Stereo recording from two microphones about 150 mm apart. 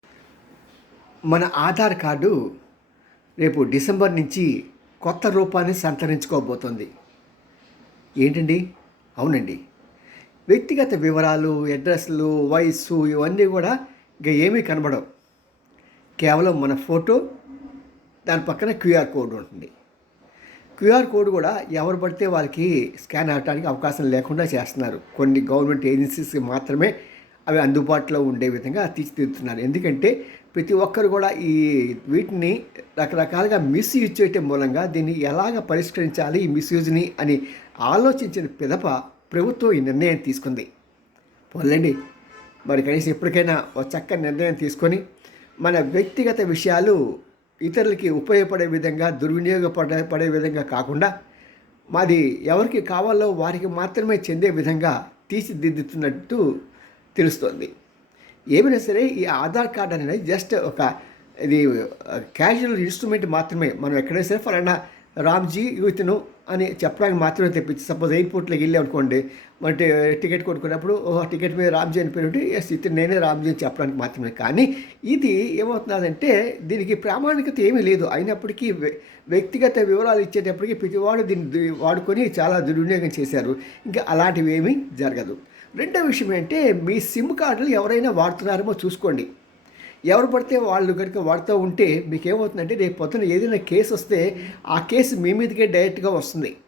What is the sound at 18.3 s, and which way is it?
Speech, 20° left (ahead or behind).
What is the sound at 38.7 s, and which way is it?
Speech, 25° left (ahead or behind).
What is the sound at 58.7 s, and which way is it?
Speech, 25° left (ahead or behind).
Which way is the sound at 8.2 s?
20° left (ahead or behind).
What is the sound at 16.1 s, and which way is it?
Speech, 20° left (ahead or behind).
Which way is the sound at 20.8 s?
20° left (ahead or behind).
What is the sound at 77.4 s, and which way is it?
Speech, 30° left (ahead or behind).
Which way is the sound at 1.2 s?
20° left (ahead or behind).